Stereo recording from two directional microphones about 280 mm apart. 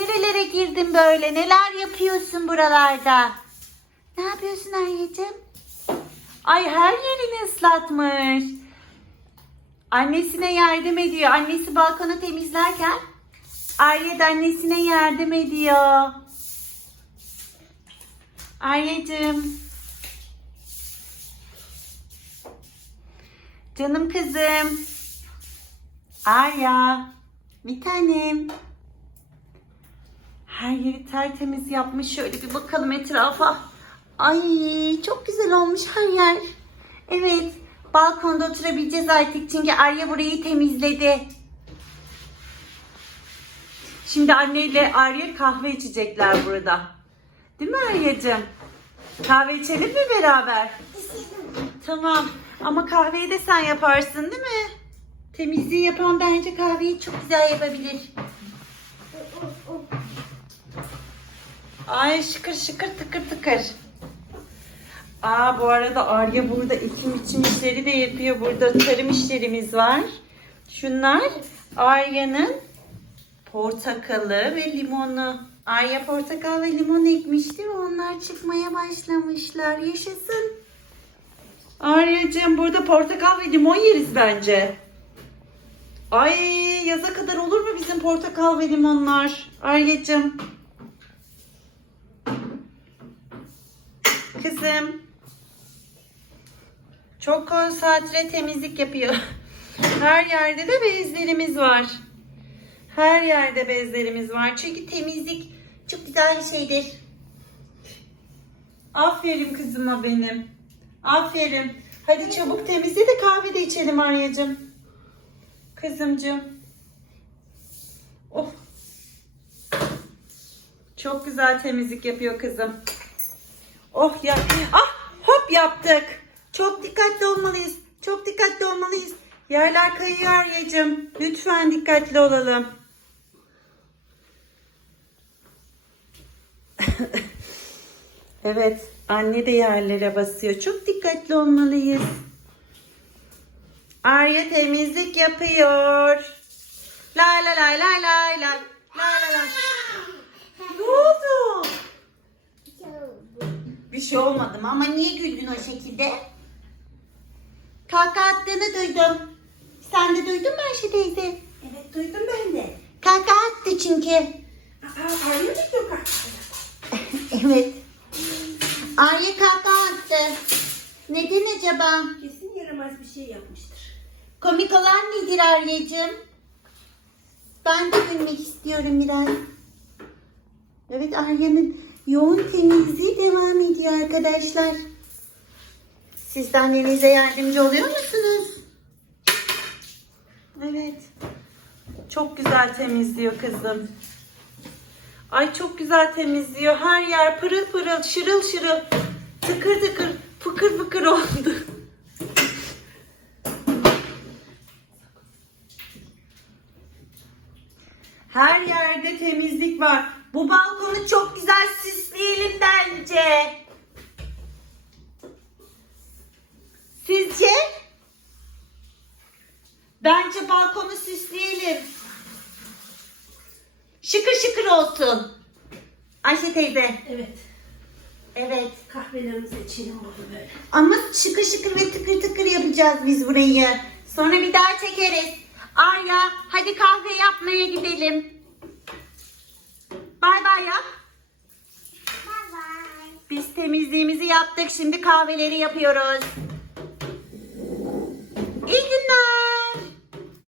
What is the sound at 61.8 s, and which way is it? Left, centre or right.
A woman's voice, centre.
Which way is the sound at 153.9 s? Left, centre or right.
Centre.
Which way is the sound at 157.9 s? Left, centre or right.
Centre.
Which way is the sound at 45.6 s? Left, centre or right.
Centre.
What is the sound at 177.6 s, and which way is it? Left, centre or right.
A child's voice, centre.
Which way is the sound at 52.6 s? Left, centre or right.
Centre.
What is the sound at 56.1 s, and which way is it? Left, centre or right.
A woman's voice, centre.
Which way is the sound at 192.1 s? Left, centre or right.
Centre.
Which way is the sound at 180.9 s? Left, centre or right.
Centre.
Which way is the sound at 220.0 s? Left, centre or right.
Centre.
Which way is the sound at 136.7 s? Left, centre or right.
Centre.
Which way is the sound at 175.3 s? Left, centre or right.
Centre.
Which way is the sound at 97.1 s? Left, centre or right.
Centre.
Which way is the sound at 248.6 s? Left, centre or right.
Centre.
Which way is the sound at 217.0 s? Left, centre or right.
Centre.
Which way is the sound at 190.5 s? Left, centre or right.
Centre.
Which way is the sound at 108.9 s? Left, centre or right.
Centre.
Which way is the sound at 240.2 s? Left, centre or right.
Centre.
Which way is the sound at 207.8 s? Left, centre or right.
Centre.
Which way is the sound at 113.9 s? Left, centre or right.
Centre.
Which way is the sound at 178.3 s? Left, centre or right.
Centre.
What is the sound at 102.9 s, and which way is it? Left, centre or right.
A woman's voice, centre.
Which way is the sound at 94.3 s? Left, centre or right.
Centre.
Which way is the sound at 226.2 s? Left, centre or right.
Centre.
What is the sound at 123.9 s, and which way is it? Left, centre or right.
Speech, centre.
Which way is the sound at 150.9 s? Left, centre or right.
Centre.